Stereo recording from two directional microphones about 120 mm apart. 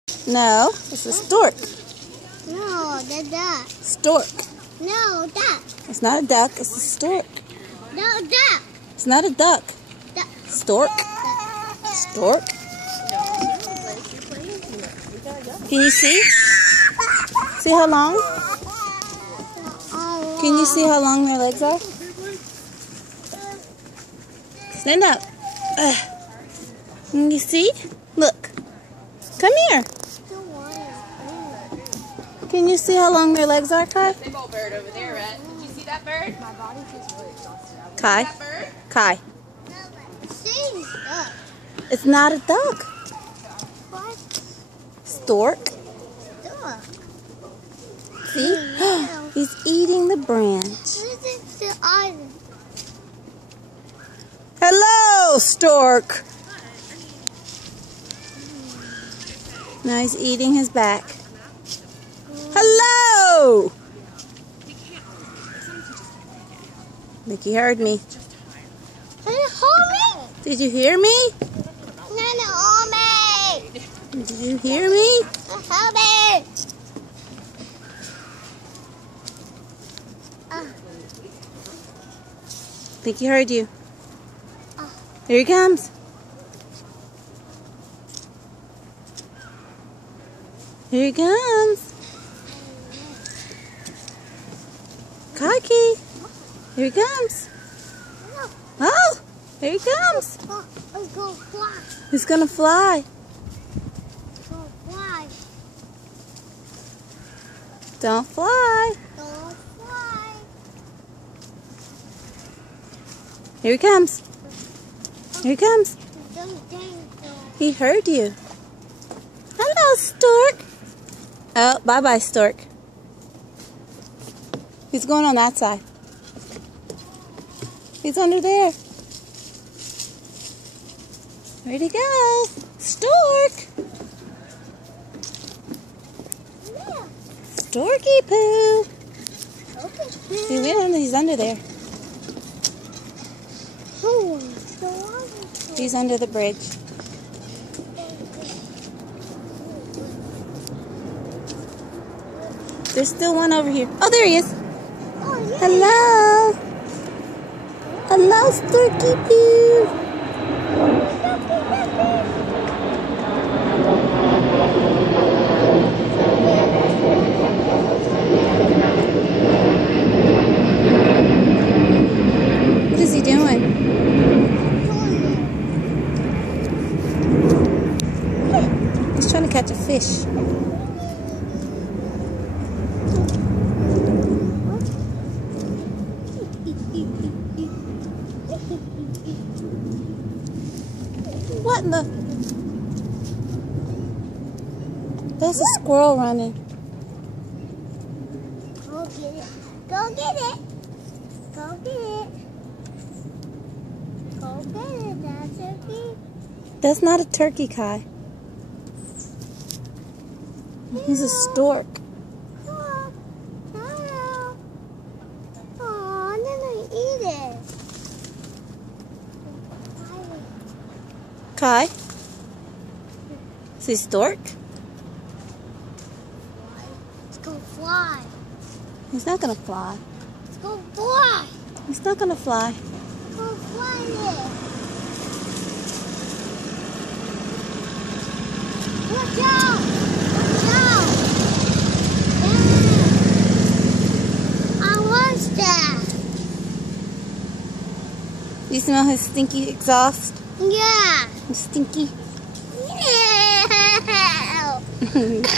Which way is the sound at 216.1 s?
15° right (ahead or behind).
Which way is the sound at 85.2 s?
5° left (ahead or behind).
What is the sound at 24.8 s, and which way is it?
Speech, 90° left.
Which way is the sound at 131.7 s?
90° left.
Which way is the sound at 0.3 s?
30° left (ahead or behind).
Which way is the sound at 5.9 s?
25° left (ahead or behind).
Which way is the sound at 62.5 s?
15° left (ahead or behind).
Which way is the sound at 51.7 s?
65° right (ahead or behind).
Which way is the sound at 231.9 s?
15° left (ahead or behind).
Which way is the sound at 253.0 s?
15° left (ahead or behind).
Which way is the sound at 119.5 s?
20° left (ahead or behind).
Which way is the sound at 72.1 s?
30° right (ahead or behind).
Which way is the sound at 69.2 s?
55° right (ahead or behind).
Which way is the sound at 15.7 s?
80° left.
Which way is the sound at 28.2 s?
25° left (ahead or behind).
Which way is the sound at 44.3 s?
40° right (ahead or behind).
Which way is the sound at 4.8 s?
50° right (ahead or behind).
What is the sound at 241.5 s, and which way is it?
Vehicle, 65° right (ahead or behind).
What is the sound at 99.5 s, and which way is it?
Speech, 10° left (ahead or behind).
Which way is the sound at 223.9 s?
5° left (ahead or behind).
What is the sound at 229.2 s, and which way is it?
A woman's voice, 5° left (ahead or behind).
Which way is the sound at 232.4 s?
15° left (ahead or behind).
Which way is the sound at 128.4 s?
35° left (ahead or behind).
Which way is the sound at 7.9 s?
55° right (ahead or behind).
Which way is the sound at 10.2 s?
50° right (ahead or behind).